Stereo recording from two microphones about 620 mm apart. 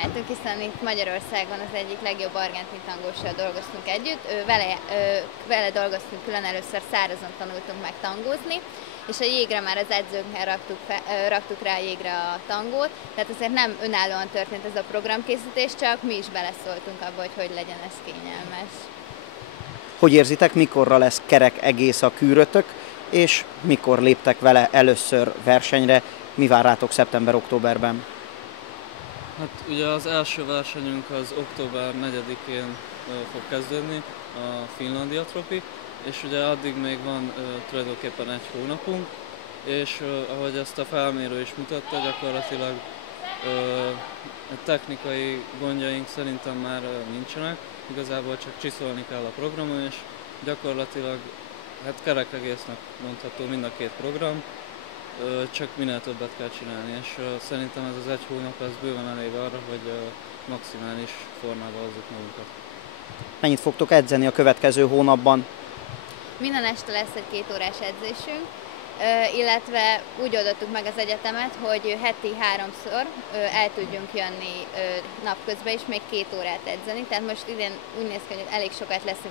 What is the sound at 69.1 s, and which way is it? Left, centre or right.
Speech, left.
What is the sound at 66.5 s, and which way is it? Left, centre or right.
Speech, left.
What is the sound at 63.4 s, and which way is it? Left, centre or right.
Speech, left.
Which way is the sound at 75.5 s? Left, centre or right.
Left.